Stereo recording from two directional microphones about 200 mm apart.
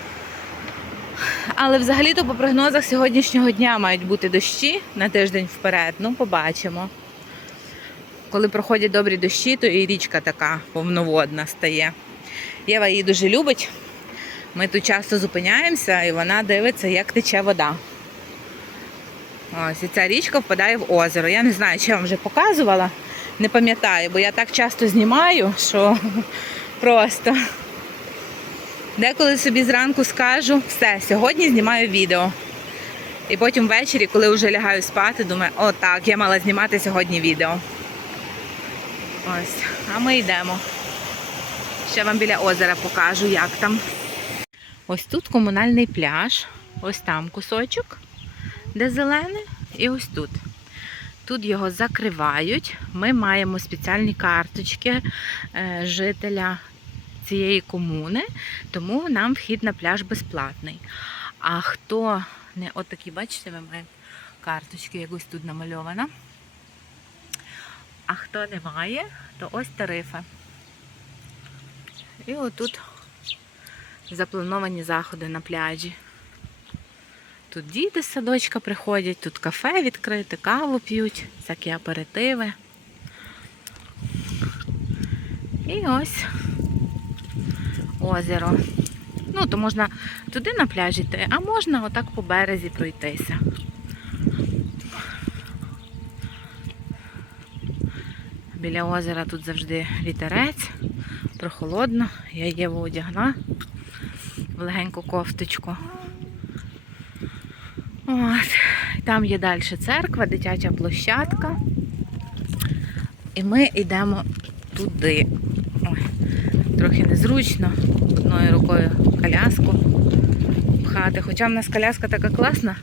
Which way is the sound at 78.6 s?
5° right (ahead or behind).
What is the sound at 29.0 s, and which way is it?
Speech, centre (ahead or behind).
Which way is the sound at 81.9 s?
10° right (ahead or behind).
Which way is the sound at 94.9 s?
15° right (ahead or behind).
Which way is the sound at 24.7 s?
20° right (ahead or behind).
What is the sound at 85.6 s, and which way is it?
Speech, 10° right (ahead or behind).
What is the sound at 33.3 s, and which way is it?
Speech, 5° right (ahead or behind).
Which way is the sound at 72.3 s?
5° right (ahead or behind).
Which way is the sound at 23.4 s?
Centre (ahead or behind).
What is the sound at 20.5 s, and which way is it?
Speech, 5° right (ahead or behind).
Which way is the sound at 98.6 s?
10° right (ahead or behind).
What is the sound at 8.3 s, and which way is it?
Speech, 15° right (ahead or behind).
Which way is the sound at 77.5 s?
10° right (ahead or behind).